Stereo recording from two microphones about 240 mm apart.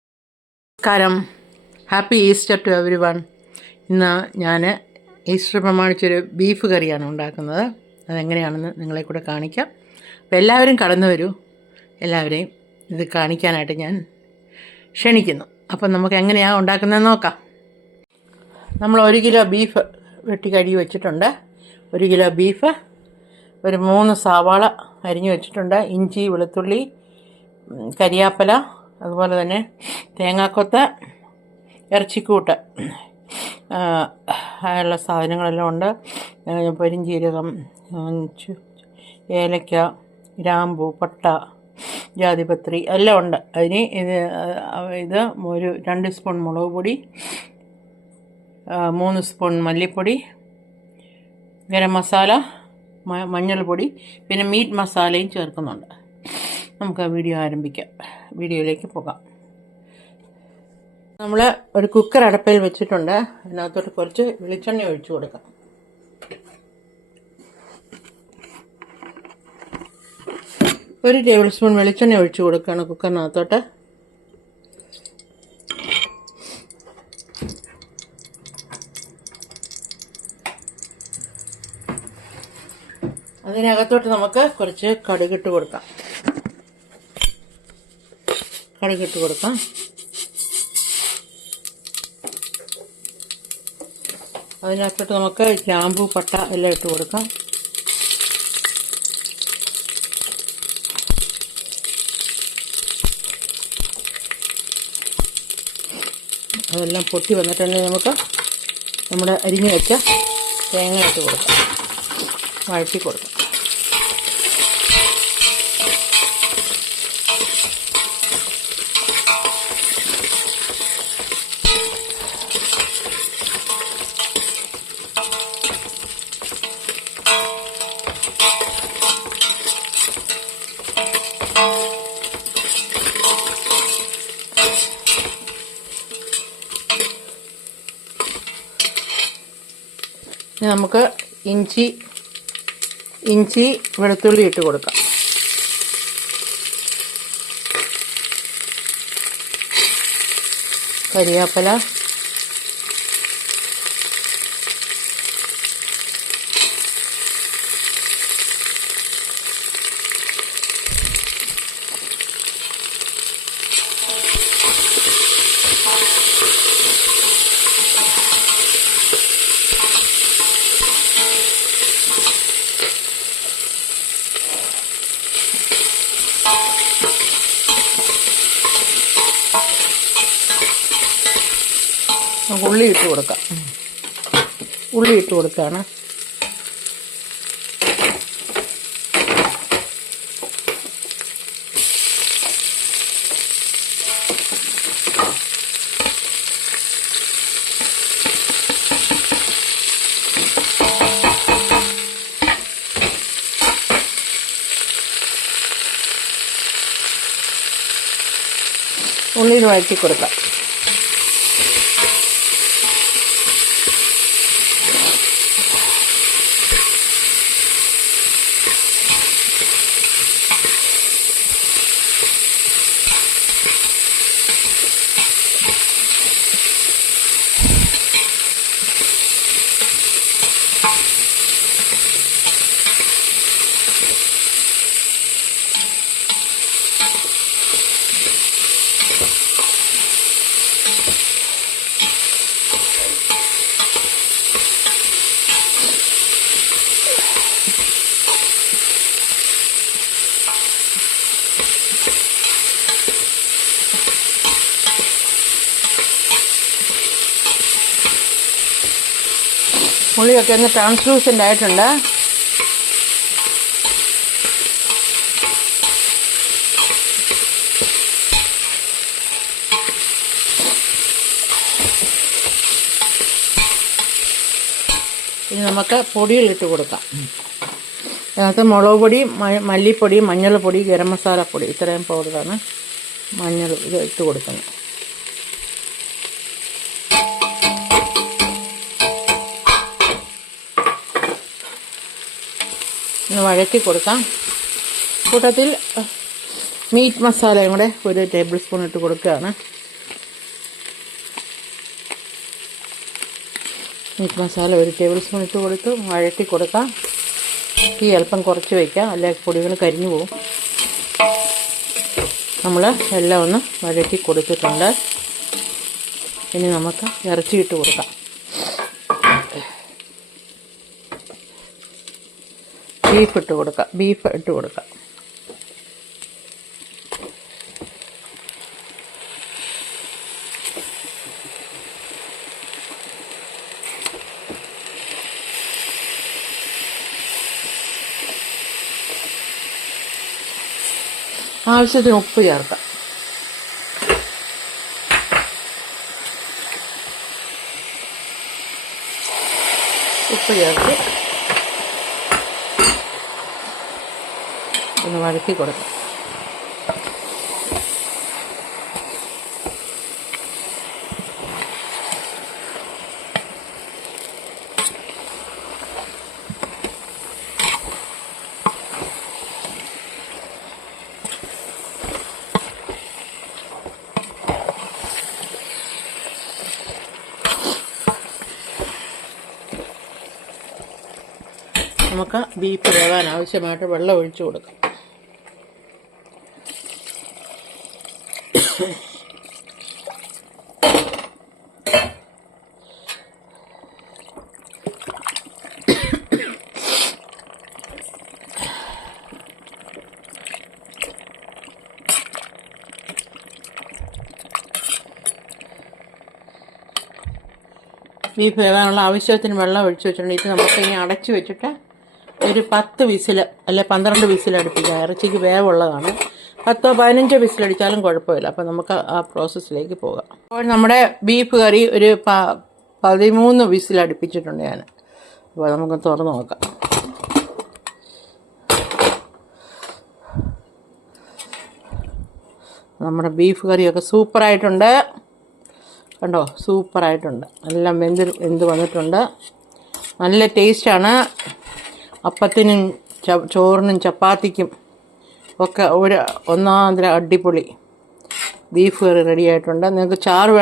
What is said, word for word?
നമസ്കാരം, happy Easter to every one. ഇന്ന് ഞാൻ ഈസ്റ്റർ പ്രമാണിച്ചൊരു ബീഫ് കറിയാണ് ഉണ്ടാക്കുന്നത്. അതെങ്ങനെയാണെന്ന് നിങ്ങളെ കൂടെ കാണിക്കാം. അപ്പോൾ എല്ലാവരും കടന്നു വരൂ, എല്ലാവരെയും ഇത് കാണിക്കാനായിട്ട് ഞാൻ ക്ഷണിക്കുന്നു. അപ്പം നമുക്ക് എങ്ങനെയാണ് ഉണ്ടാക്കുന്നതെന്ന് നോക്കാം. നമ്മൾ ഒരു കിലോ ബീഫ് വെട്ടി കഴുകി വെച്ചിട്ടുണ്ട്. ഒരു കിലോ ബീഫ്, ഒരു മൂന്ന് സവാള അരിഞ്ഞു വെച്ചിട്ടുണ്ട്, ഇഞ്ചി, വെളുത്തുള്ളി, കരിയാപ്പല, അതുപോലെ തന്നെ തേങ്ങാക്കൊത്ത്, ഇറച്ചിക്കൂട്ട് ഉള്ള സാധനങ്ങളെല്ലാം ഉണ്ട്. പെരിഞ്ചീരകം, ഏലക്ക, ഗ്രാമ്പു, പട്ട, ജാതിപത്രി എല്ലാം ഉണ്ട്. അതിന് ഇത് ഇത് ഒരു രണ്ട് സ്പൂൺ മുളക് പൊടി, മൂന്ന് സ്പൂൺ മല്ലിപ്പൊടി, ഗരം മസാല, മഞ്ഞൾപ്പൊടി, പിന്നെ മീറ്റ് മസാലയും ചേർക്കുന്നുണ്ട്. നമുക്ക് ആ വീഡിയോ ആരംഭിക്കാം. വീഡിയോയിലേക്ക് പോകാം. നമ്മൾ ഒരു കുക്കർ അടപ്പയിൽ വെച്ചിട്ടുണ്ട്. അതിനകത്തോട്ട് കുറച്ച് വെളിച്ചെണ്ണ ഒഴിച്ചു കൊടുക്കാം. ഒരു ടേബിൾ സ്പൂൺ വെളിച്ചെണ്ണ ഒഴിച്ചു കൊടുക്കുകയാണ് കുക്കറിനകത്തോട്ട്. അതിനകത്തോട്ട് നമുക്ക് കുറച്ച് കടുകിട്ട് കൊടുക്കാം. കടുകിട്ട് കൊടുക്കാം. അതിനകത്തോട്ട് നമുക്ക് ഗ്രാമ്പു, പട്ട എല്ലാം ഇട്ട് കൊടുക്കാം. അതെല്ലാം പൊട്ടി വന്നിട്ടുണ്ടെങ്കിൽ നമുക്ക് നമ്മുടെ അരിഞ്ഞു വെച്ച തേങ്ങ ഇട്ട് കൊടുക്കാം, വഴറ്റി കൊടുക്കാം. നമുക്ക് ഇഞ്ചി ഇഞ്ചി വെളുത്തുള്ളി ഇട്ട് കൊടുക്കാം. കരിയാപ്പല, ഉള്ളി ഇട്ട് കൊടുക്കാം. ഉള്ളി ഇട്ട് കൊടുക്കുകയാണ്. ഉള്ളി വഴറ്റി കൊടുക്കാം. പുളിയൊക്കെ ഒന്ന് ട്രാൻസ്ലൂസൻ്റ് ആയിട്ടുണ്ട്. ഇനി നമുക്ക് പൊടികളിട്ട് കൊടുക്കാം. അതിനകത്ത് മുളക് പൊടി, മല്ലിപ്പൊടി, മഞ്ഞൾപ്പൊടി, ഗരം മസാലപ്പൊടി, ഇത്രയും പൗഡറാണ്. മഞ്ഞൾ ഇത് ഇട്ട് കൊടുക്കുന്നത്. വഴറ്റി കൊടുക്കാം. കൂട്ടത്തിൽ മീറ്റ് മസാലയും കൂടെ ഒരു ടേബിൾ സ്പൂൺ ഇട്ട് കൊടുക്കുകയാണ്. മീറ്റ് മസാല ഒരു ടേബിൾ സ്പൂൺ ഇട്ട് കൊടുത്ത് വഴറ്റി കൊടുക്കാം. ഈ അല്പം കുറച്ച് വയ്ക്കാം, അല്ലെങ്കിൽ പൊടികൾ കരിഞ്ഞു പോകും. നമ്മൾ എല്ലാം ഒന്ന് വഴറ്റി കൊടുത്തിട്ടുണ്ട്. ഇനി നമുക്ക് ഇറച്ചിയിട്ട് കൊടുക്കാം. ബീഫ് ഇട്ട് കൊടുക്കാം. ബീഫ് ഇട്ട് കൊടുക്കാം. ആവശ്യത്തിന് ഉപ്പ് ചേർക്കാം. ഉപ്പ് ചേർത്ത് ഒന്ന് വഴറ്റി കൊടുക്കാം. നമുക്ക് ബീഫ് വേവാൻ ആവശ്യമായിട്ട് വെള്ളം ഒഴിച്ചു കൊടുക്കാം. ബീഫ് വേകാനുള്ള ആവശ്യത്തിന് വെള്ളം ഒഴിച്ചു വെച്ചിട്ടുണ്ട്. ഇത് നമുക്ക് ഇനി അടച്ചു വെച്ചിട്ട് ഒരു പത്ത് വിസിൽ അല്ലെ പന്ത്രണ്ട് വിസിൽ അടുപ്പിക്കാം. ഇറച്ചിക്ക് വേവുള്ളതാണ്. പത്തോ പതിനഞ്ചോ വിസിലടിച്ചാലും കുഴപ്പമില്ല. അപ്പം നമുക്ക് ആ പ്രോസസ്സിലേക്ക് പോകാം. അപ്പോൾ നമ്മുടെ ബീഫ് കറി ഒരു പ പതിമൂന്ന് വിസിൽ അടുപ്പിച്ചിട്ടുണ്ട് ഞാൻ. അപ്പോൾ നമുക്ക് തുറന്ന് നോക്കാം. നമ്മുടെ ബീഫ് കറിയൊക്കെ സൂപ്പറായിട്ടുണ്ട്. കണ്ടോ, സൂപ്പറായിട്ടുണ്ട്. എല്ലാം വെന്ത് വെന്ത് വന്നിട്ടുണ്ട്. നല്ല ടേസ്റ്റാണ്. അപ്പത്തിനും ചോറിനും ചപ്പാത്തിക്കും ഒക്കെ ഒരു ഒന്നാന്തര അടിപൊളി ബീഫ് കറി റെഡി ആയിട്ടുണ്ട്. നിങ്ങൾക്ക് ചാറ്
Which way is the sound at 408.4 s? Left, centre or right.
Centre.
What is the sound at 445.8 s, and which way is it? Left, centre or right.
Speech, centre.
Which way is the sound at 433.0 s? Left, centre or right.
Centre.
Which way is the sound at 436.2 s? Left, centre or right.
Centre.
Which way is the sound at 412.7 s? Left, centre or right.
Centre.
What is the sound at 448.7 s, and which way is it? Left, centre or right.
Speech, centre.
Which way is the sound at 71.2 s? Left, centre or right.
Right.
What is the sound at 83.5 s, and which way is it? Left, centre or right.
Speech, right.